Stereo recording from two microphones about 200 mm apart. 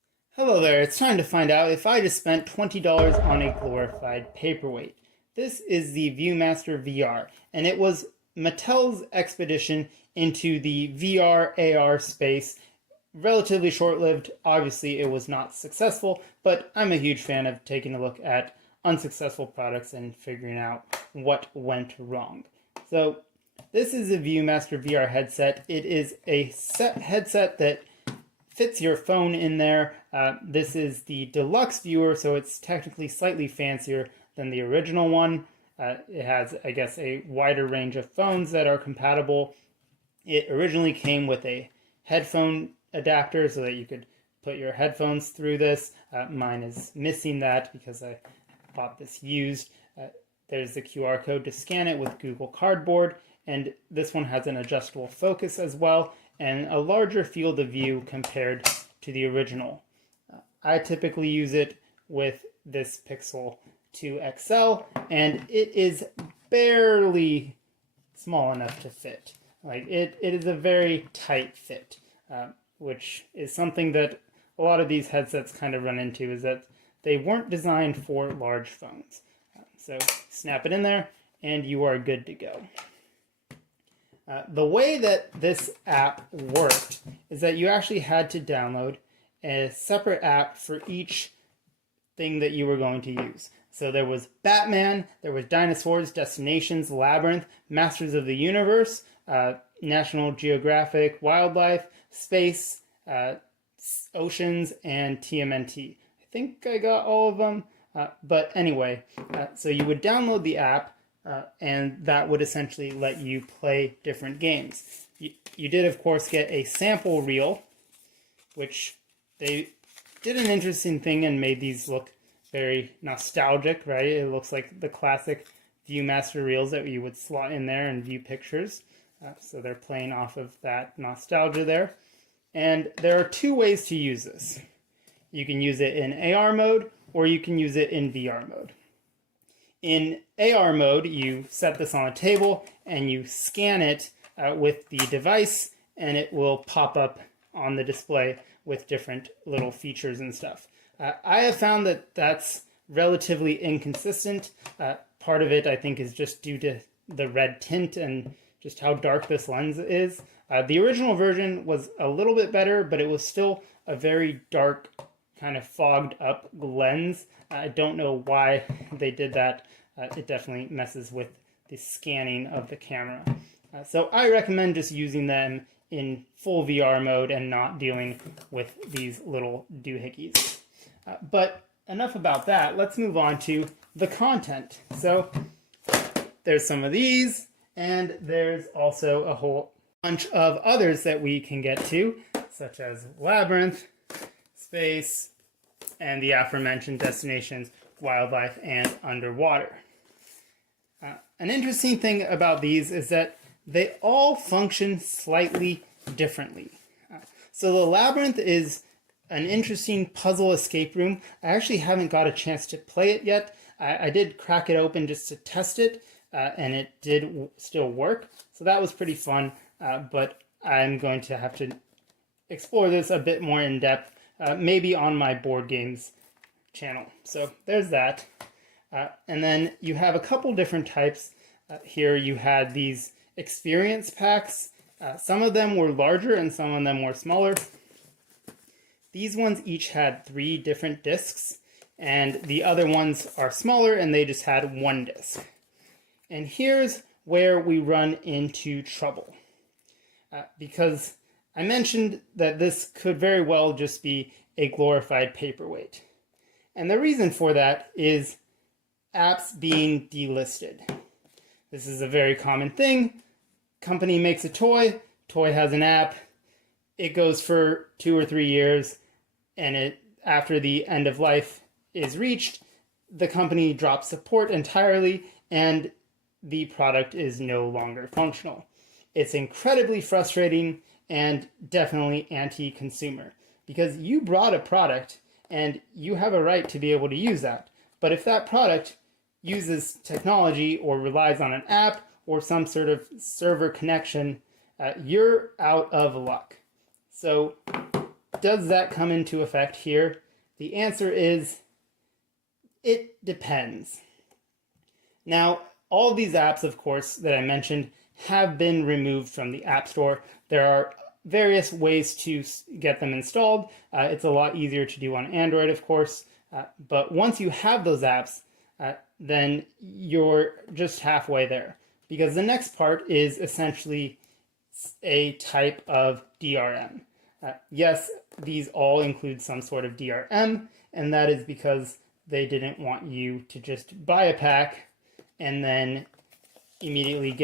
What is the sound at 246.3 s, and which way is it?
Speech, 45° right (ahead or behind).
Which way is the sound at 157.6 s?
45° right (ahead or behind).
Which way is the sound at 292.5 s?
45° right (ahead or behind).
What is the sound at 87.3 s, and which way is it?
Speech, 45° right (ahead or behind).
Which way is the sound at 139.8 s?
45° right (ahead or behind).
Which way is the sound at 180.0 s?
45° right (ahead or behind).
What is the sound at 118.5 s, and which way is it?
Speech, 45° right (ahead or behind).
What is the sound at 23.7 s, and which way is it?
Speech, 45° right (ahead or behind).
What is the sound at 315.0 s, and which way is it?
Speech, 45° right (ahead or behind).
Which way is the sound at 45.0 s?
45° right (ahead or behind).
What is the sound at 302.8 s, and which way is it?
Speech, 45° right (ahead or behind).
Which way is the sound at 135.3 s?
45° right (ahead or behind).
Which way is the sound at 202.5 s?
50° right (ahead or behind).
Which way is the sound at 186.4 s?
50° right (ahead or behind).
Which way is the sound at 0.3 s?
50° right (ahead or behind).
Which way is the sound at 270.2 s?
45° right (ahead or behind).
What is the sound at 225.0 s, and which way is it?
Speech, 45° right (ahead or behind).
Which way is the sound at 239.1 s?
50° right (ahead or behind).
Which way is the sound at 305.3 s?
45° right (ahead or behind).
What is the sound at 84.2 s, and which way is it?
Speech, 45° right (ahead or behind).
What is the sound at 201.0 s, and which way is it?
Speech, 50° right (ahead or behind).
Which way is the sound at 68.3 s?
45° right (ahead or behind).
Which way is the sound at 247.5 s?
45° right (ahead or behind).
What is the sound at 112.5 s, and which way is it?
Speech, 50° right (ahead or behind).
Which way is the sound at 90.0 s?
45° right (ahead or behind).